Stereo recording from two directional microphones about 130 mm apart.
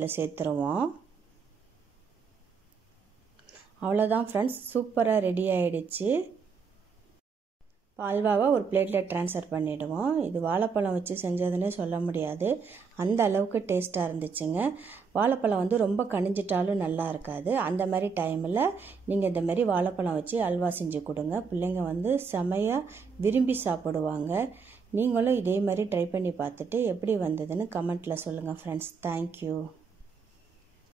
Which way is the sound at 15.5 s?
15° right (ahead or behind).